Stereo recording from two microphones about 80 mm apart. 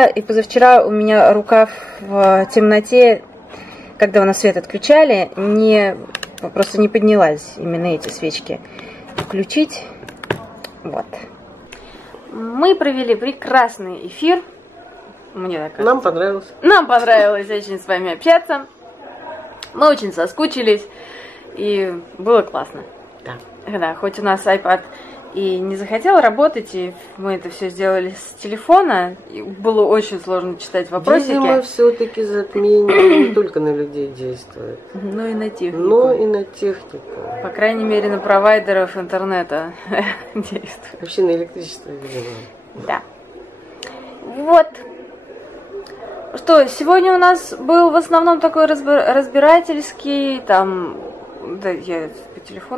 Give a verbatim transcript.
И позавчера у меня рука в темноте, когда у нас свет отключали, не, просто не поднялась именно эти свечки. Включить. Вот. Мы провели прекрасный эфир. Мне так кажется. Нам понравилось. Нам понравилось очень с вами общаться. Мы очень соскучились. И было классно. Да. Да, хоть у нас iPad и не захотел работать, и мы это все сделали с телефона, и было очень сложно читать вопросики. Видимо, все-таки затмение не только на людей действует, но и на технику. Но и на технику. По крайней мере, на провайдеров интернета действует. Вообще на электричество, видимо. Да. Вот. Что, сегодня у нас был в основном такой разбирательский, там, да, я по телефону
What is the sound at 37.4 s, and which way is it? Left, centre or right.
A woman's voice, centre.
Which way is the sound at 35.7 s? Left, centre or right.
Centre.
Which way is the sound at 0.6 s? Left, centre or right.
Centre.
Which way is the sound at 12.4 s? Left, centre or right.
Centre.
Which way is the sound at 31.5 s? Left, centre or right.
Centre.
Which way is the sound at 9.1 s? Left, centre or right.
Centre.